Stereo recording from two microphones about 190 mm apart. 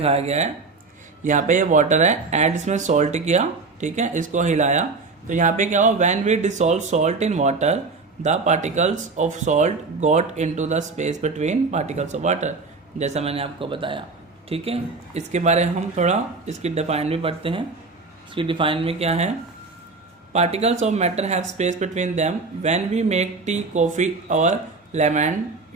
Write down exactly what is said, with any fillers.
दिखाया गया है। यहाँ पे ये वाटर है, ऐड इसमें सॉल्ट किया, ठीक है, इसको हिलाया, तो यहाँ पे क्या हुआ, when we dissolve salt in water the particles of salt got into the space between particles of water, जैसा मैंने आपको बताया, ठीक है। इसके बारे में हम थोड़ा इसकी डिफाइन भी पढ़ते हैं। इसकी डिफाइन में क्या है, particles of matter have space between them when we make tea, coffee और लेमन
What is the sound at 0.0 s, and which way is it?
Speech, 35° right (ahead or behind).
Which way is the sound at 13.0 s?
35° right (ahead or behind).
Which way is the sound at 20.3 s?
35° right (ahead or behind).